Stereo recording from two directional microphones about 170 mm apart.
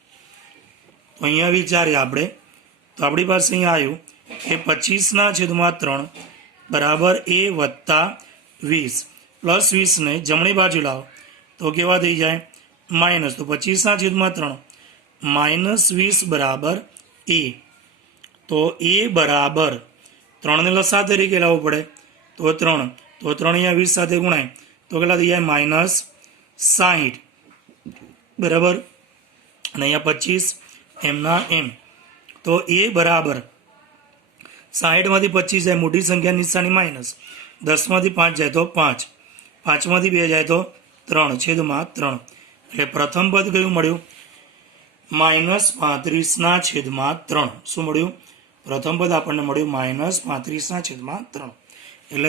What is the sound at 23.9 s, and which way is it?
Speech, 20° right (ahead or behind).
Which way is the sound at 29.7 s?
20° right (ahead or behind).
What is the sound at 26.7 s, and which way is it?
Speech, 20° right (ahead or behind).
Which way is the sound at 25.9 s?
Centre (ahead or behind).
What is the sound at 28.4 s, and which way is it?
Speech, 20° right (ahead or behind).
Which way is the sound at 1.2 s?
20° right (ahead or behind).